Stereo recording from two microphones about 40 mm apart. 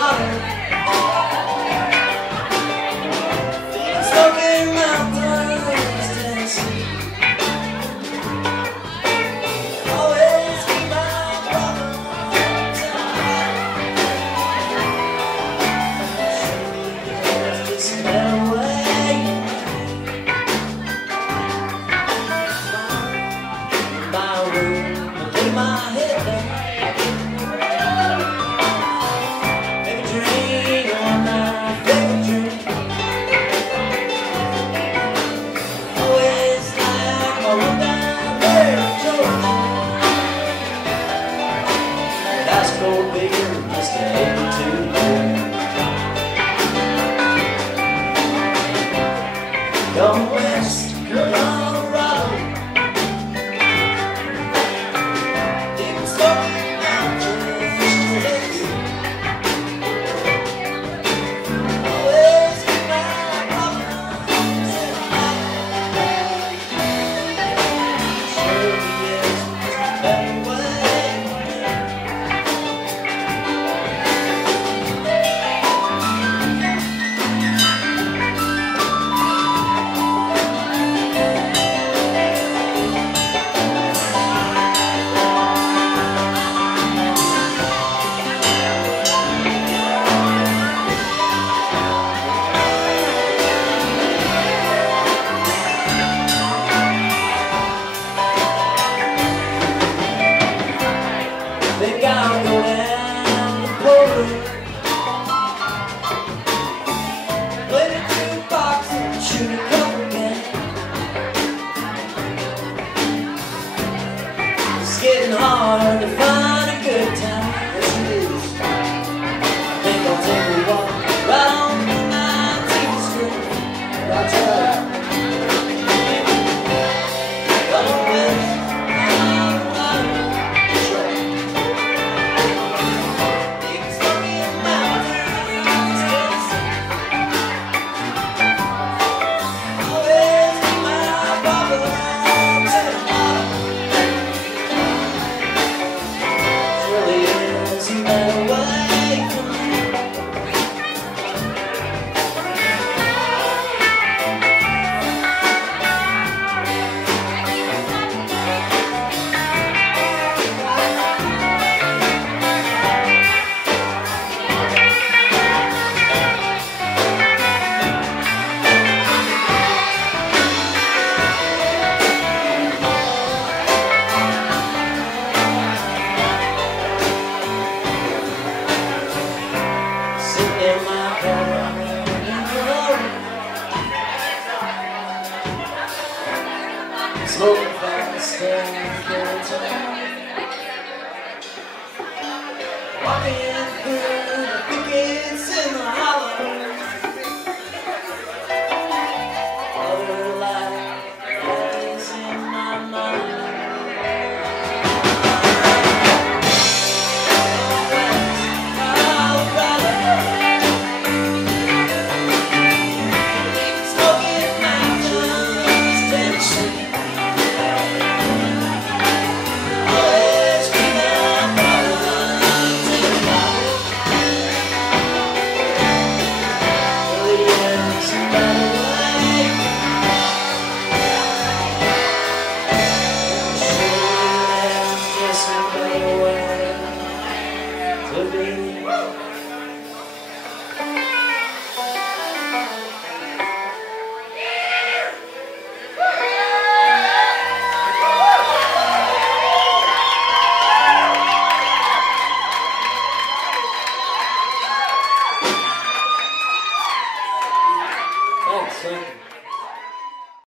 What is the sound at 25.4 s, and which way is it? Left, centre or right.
Music, centre.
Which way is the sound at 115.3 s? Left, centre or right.
Centre.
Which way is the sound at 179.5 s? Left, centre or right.
Centre.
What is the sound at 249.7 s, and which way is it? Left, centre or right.
Crowd, centre.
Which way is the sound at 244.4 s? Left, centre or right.
Centre.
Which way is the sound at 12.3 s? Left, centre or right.
Centre.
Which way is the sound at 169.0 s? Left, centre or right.
Centre.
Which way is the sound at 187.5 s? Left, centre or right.
Centre.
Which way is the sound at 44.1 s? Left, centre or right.
Centre.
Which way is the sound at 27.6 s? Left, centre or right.
Centre.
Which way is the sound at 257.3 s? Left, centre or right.
Centre.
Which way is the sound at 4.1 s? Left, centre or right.
Centre.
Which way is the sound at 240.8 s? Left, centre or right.
Centre.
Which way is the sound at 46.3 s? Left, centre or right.
Centre.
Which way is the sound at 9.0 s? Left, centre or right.
Centre.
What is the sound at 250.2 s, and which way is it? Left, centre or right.
Cheering, centre.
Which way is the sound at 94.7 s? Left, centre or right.
Centre.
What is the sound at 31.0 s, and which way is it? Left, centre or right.
Music, centre.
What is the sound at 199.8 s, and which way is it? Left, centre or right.
Music, centre.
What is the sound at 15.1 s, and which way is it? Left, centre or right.
Music, centre.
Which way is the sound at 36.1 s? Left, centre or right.
Centre.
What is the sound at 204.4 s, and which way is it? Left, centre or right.
Music, centre.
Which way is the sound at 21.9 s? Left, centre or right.
Centre.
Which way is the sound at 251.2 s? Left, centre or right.
Centre.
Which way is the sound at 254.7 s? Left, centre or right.
Centre.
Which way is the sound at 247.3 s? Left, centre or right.
Centre.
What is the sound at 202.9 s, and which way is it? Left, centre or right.
Music, centre.